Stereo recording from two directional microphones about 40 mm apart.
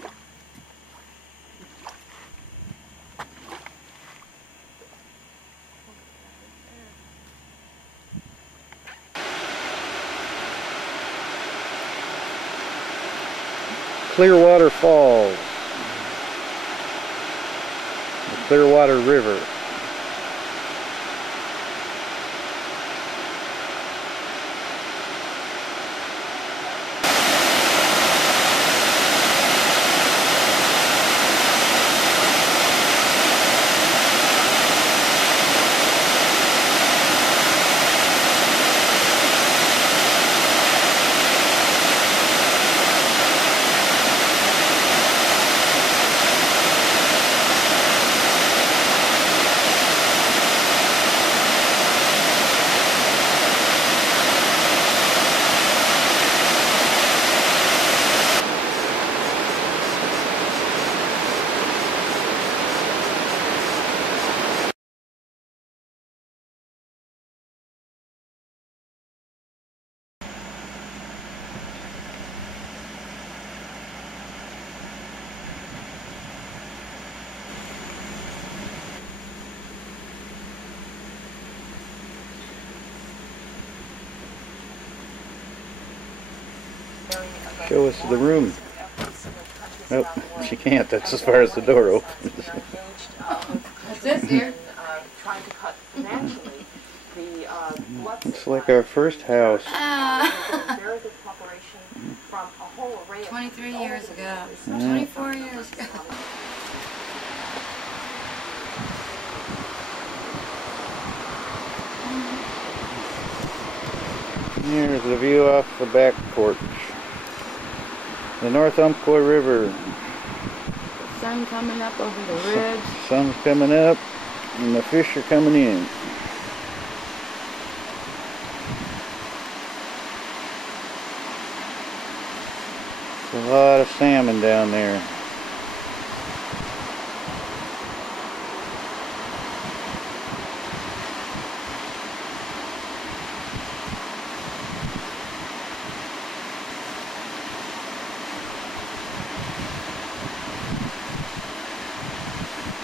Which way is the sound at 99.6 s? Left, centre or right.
Centre.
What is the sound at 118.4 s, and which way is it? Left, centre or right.
Speech, left.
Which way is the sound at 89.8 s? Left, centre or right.
Centre.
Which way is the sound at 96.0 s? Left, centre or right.
Left.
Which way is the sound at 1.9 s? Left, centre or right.
Centre.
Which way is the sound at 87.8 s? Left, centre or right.
Centre.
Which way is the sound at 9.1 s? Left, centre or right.
Centre.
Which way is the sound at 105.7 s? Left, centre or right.
Centre.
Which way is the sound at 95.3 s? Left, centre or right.
Centre.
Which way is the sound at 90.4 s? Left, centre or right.
Centre.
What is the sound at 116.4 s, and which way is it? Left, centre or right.
Speech, left.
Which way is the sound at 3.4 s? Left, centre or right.
Centre.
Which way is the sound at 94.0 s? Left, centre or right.
Centre.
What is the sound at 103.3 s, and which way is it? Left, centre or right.
Speech, centre.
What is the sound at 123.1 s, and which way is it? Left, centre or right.
Speech, left.